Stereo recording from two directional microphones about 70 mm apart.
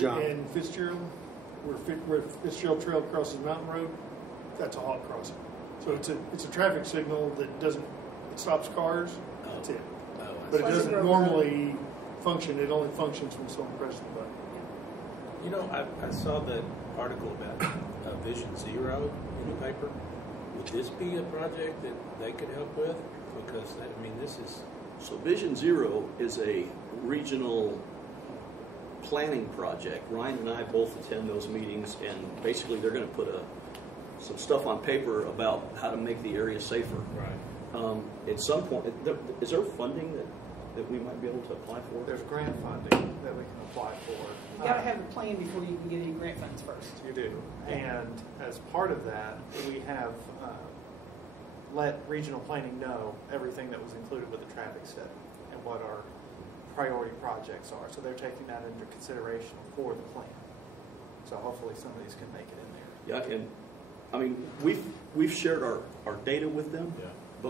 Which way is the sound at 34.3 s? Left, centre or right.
Right.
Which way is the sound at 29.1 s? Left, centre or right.
Right.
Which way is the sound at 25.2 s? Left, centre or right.
Right.